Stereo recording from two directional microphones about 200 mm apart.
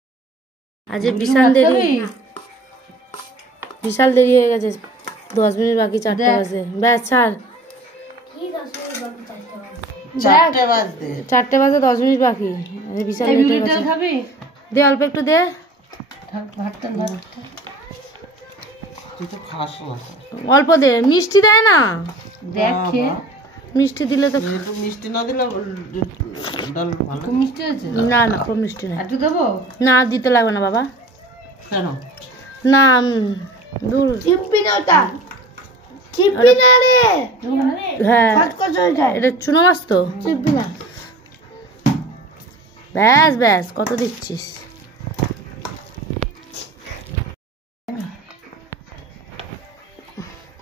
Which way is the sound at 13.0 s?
15° left (ahead or behind).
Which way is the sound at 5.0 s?
15° left (ahead or behind).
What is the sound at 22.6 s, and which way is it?
Speech, 45° left (ahead or behind).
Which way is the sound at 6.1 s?
40° left (ahead or behind).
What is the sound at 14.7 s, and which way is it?
A woman's voice, 15° left (ahead or behind).